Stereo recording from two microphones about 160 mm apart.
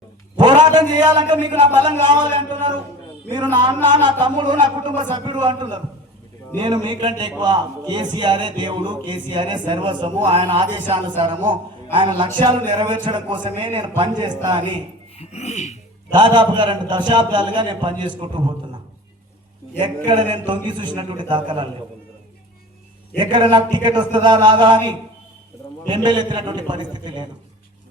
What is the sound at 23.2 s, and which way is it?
A man's voice, 30° right (ahead or behind).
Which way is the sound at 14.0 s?
25° right (ahead or behind).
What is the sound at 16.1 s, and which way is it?
A man's voice, 30° right (ahead or behind).